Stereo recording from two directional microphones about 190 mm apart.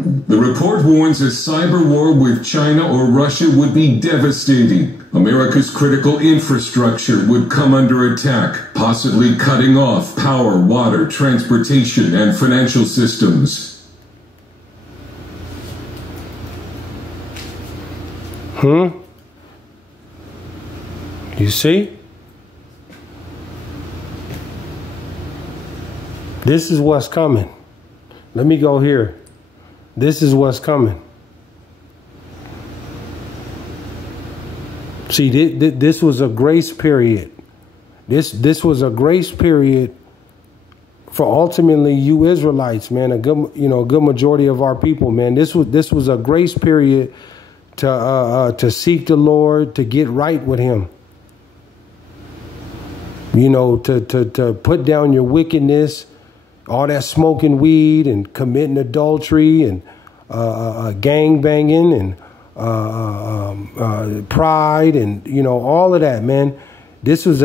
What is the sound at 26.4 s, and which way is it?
A man's voice, 15° left (ahead or behind).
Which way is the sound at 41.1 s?
15° left (ahead or behind).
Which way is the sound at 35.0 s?
20° left (ahead or behind).